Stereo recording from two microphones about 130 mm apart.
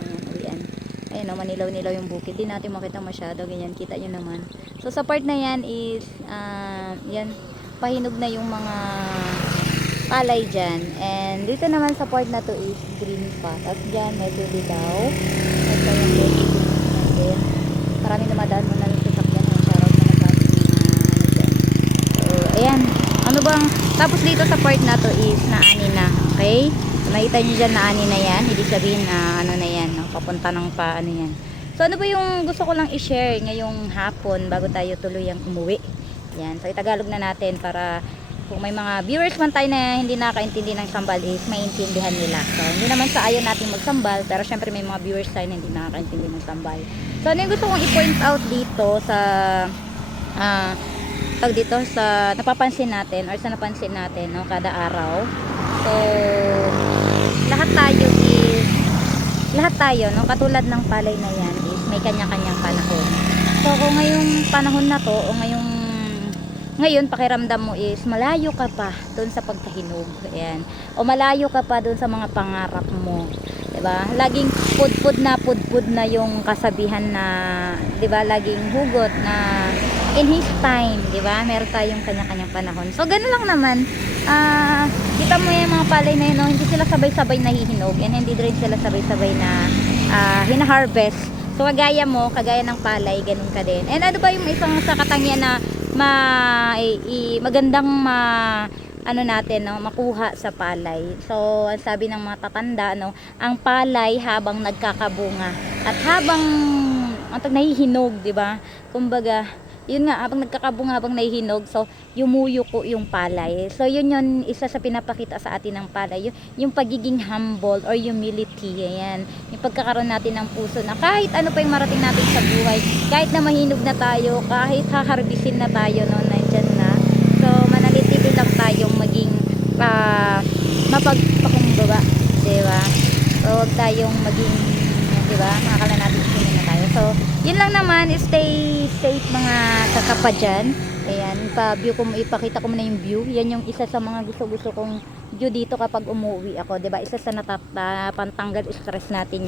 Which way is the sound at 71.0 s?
Centre (ahead or behind).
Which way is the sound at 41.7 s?
40° right (ahead or behind).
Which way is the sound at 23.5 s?
Centre (ahead or behind).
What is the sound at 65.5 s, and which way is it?
Music, 45° right (ahead or behind).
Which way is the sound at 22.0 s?
55° left (ahead or behind).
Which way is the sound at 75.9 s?
10° right (ahead or behind).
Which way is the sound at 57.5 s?
10° right (ahead or behind).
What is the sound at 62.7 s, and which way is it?
Speech, 35° right (ahead or behind).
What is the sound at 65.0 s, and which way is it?
Speech, 60° right (ahead or behind).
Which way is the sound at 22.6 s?
5° right (ahead or behind).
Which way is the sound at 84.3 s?
20° right (ahead or behind).